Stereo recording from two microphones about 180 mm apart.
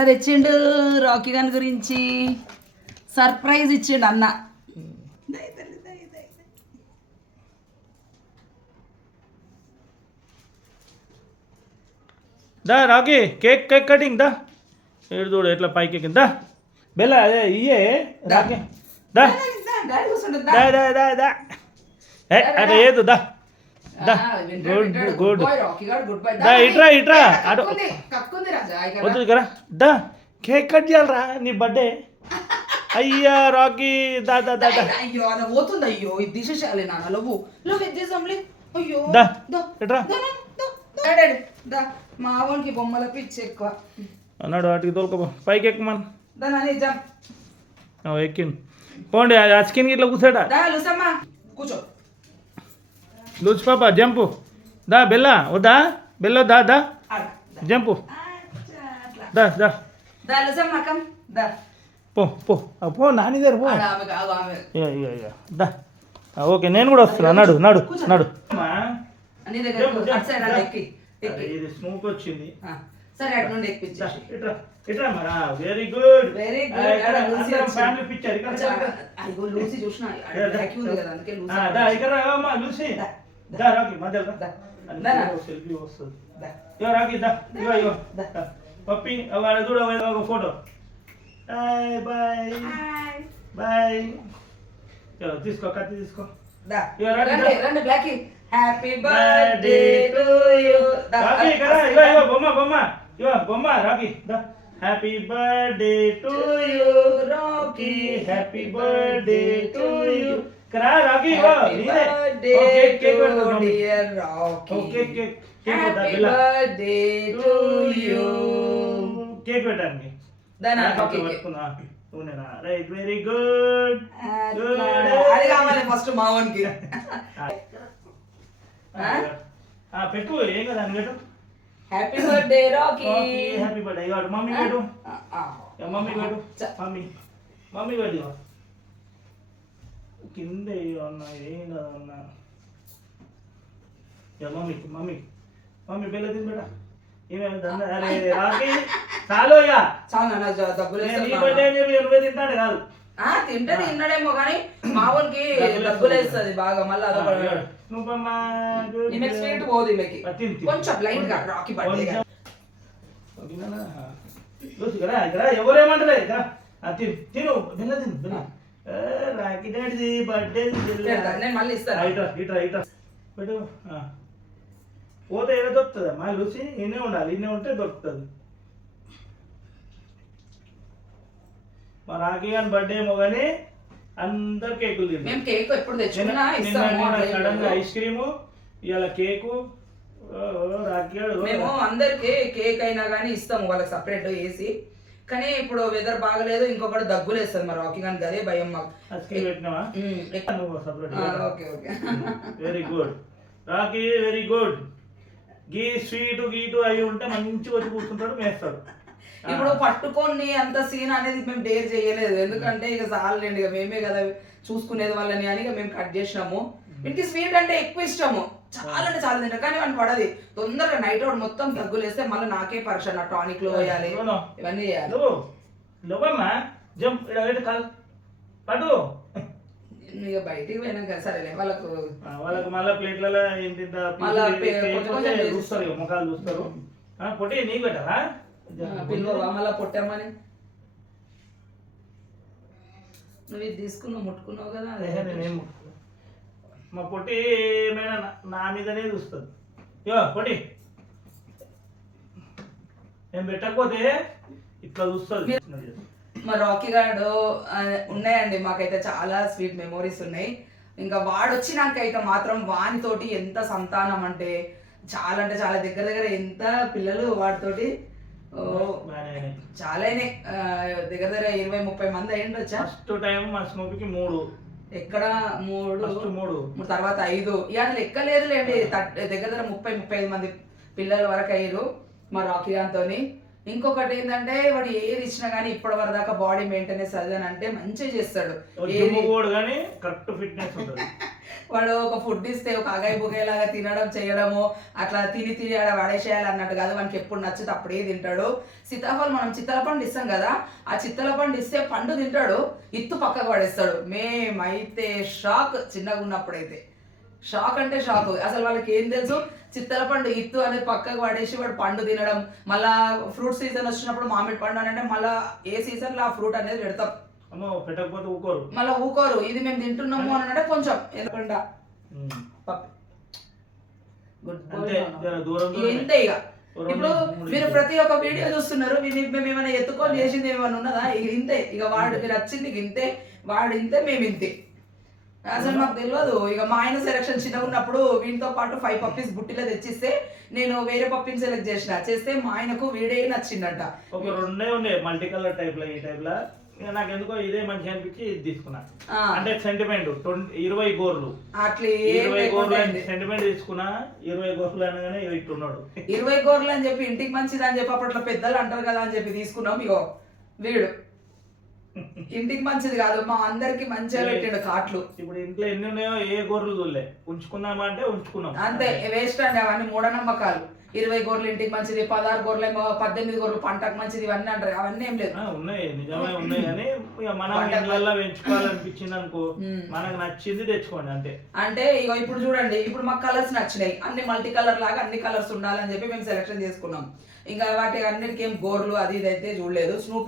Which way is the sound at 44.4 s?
5° right (ahead or behind).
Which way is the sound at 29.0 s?
Centre (ahead or behind).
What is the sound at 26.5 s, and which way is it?
Speech, centre (ahead or behind).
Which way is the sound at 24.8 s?
5° left (ahead or behind).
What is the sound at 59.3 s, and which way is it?
A woman's voice, 10° right (ahead or behind).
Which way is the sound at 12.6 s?
5° left (ahead or behind).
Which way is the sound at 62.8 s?
20° right (ahead or behind).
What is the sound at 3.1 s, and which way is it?
A woman's voice, 25° right (ahead or behind).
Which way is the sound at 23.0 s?
Centre (ahead or behind).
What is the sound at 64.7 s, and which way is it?
Speech, 15° right (ahead or behind).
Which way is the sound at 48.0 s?
5° right (ahead or behind).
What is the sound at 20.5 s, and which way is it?
Speech, 5° left (ahead or behind).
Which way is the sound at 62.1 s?
5° right (ahead or behind).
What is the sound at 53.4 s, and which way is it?
Speech, 5° right (ahead or behind).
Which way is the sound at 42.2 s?
45° left (ahead or behind).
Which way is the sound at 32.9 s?
Centre (ahead or behind).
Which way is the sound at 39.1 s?
Centre (ahead or behind).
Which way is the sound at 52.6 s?
5° right (ahead or behind).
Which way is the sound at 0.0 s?
25° right (ahead or behind).